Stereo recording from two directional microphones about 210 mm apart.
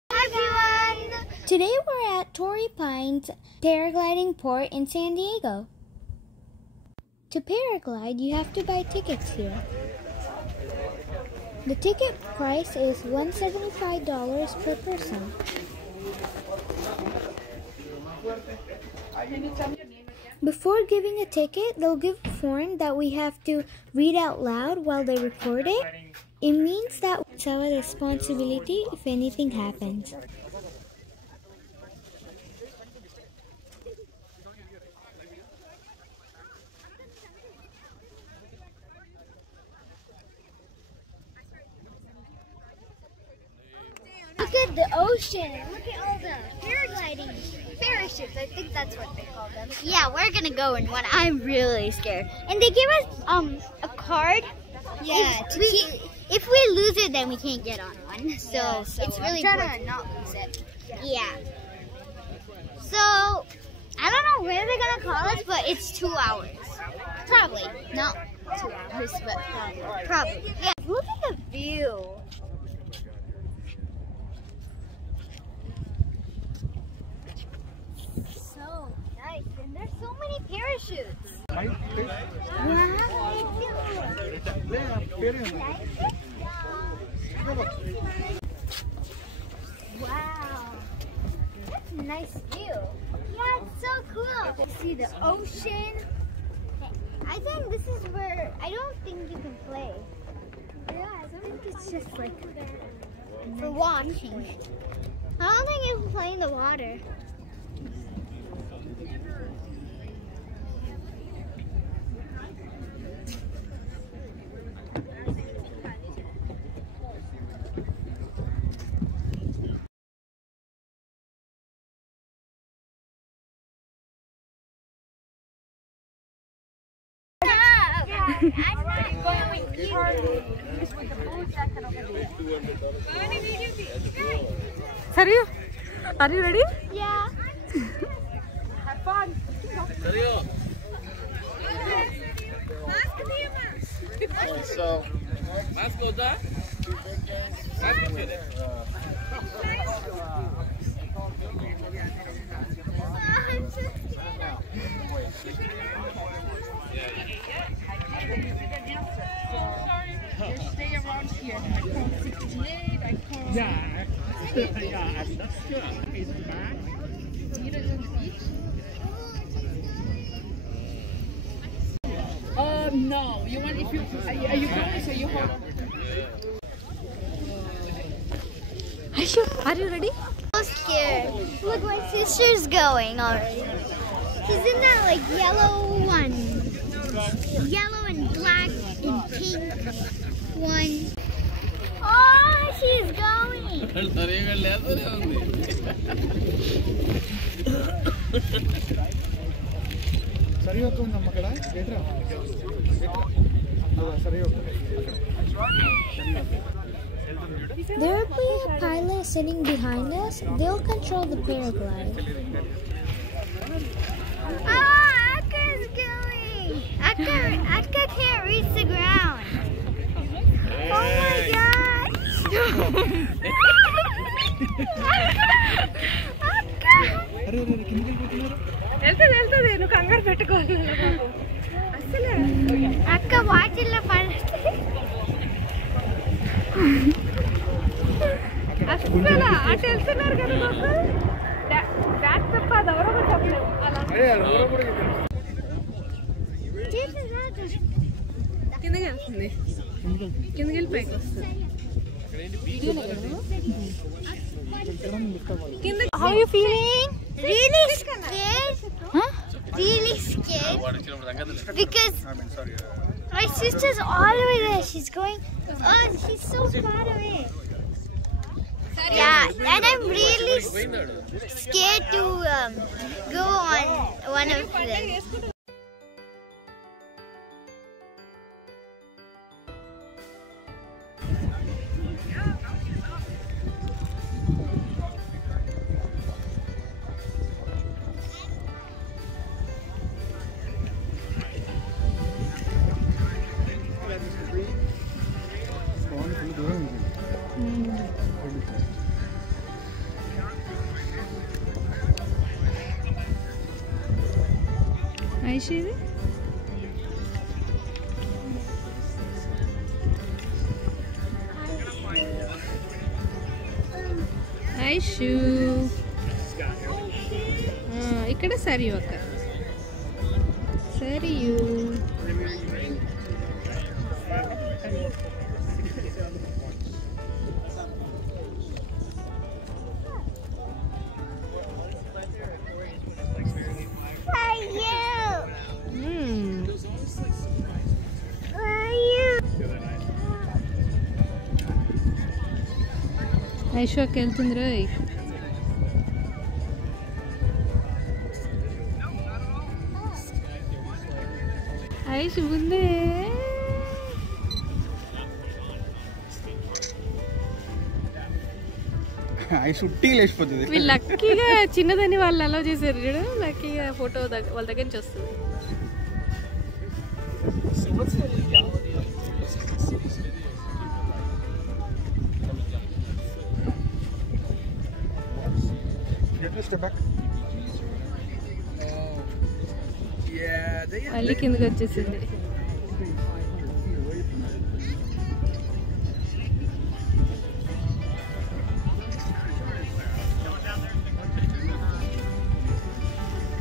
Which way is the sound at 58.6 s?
25° left (ahead or behind).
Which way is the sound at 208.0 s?
20° left (ahead or behind).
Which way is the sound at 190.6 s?
40° right (ahead or behind).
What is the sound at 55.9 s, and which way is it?
Speech, 10° left (ahead or behind).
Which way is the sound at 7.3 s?
20° left (ahead or behind).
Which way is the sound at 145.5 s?
40° left (ahead or behind).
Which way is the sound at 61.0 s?
Centre (ahead or behind).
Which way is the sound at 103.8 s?
20° left (ahead or behind).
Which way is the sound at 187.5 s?
50° right (ahead or behind).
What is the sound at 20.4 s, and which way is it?
A child's voice, 15° left (ahead or behind).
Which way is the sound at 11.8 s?
20° left (ahead or behind).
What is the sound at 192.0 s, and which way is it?
Child singing, 25° left (ahead or behind).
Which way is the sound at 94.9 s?
45° left (ahead or behind).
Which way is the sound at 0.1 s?
10° right (ahead or behind).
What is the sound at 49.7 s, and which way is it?
Speech, 5° right (ahead or behind).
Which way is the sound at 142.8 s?
45° left (ahead or behind).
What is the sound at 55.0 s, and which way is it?
Speech, 35° left (ahead or behind).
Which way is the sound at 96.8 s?
15° left (ahead or behind).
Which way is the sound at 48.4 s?
10° left (ahead or behind).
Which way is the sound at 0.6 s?
15° left (ahead or behind).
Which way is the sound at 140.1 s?
50° left (ahead or behind).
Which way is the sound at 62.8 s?
Centre (ahead or behind).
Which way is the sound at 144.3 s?
30° left (ahead or behind).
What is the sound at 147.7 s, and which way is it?
Speech, 45° left (ahead or behind).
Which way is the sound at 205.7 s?
40° left (ahead or behind).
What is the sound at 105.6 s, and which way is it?
A child's voice, 30° left (ahead or behind).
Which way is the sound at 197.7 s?
35° left (ahead or behind).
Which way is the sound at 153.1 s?
45° left (ahead or behind).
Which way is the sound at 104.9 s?
25° left (ahead or behind).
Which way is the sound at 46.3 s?
35° left (ahead or behind).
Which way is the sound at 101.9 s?
40° right (ahead or behind).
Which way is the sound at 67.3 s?
25° left (ahead or behind).